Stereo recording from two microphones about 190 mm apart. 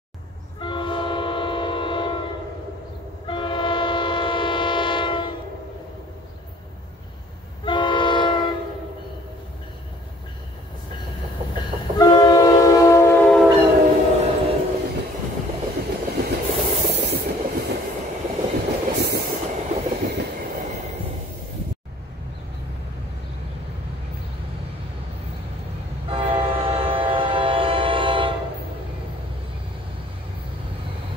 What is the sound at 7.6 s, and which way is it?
Train, 25° left (ahead or behind).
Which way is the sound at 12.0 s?
20° left (ahead or behind).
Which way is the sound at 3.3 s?
25° left (ahead or behind).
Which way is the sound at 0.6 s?
25° left (ahead or behind).